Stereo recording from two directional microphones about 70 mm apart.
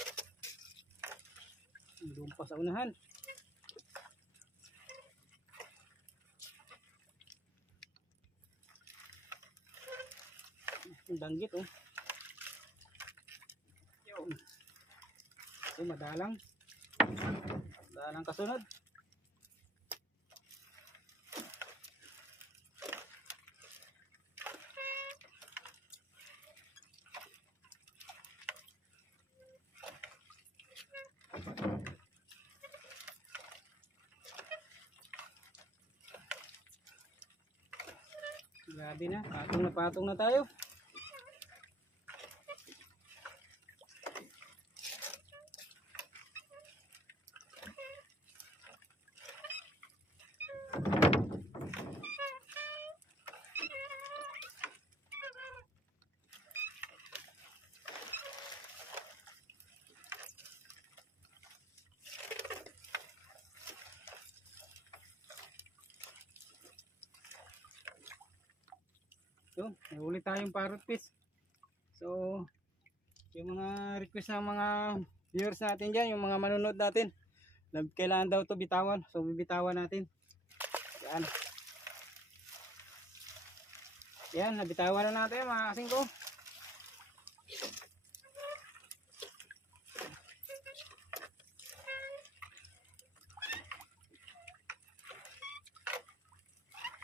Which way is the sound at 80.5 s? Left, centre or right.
Right.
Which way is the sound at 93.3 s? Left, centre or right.
Right.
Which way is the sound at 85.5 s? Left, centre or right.
Left.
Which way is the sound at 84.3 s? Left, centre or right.
Left.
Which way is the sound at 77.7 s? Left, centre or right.
Left.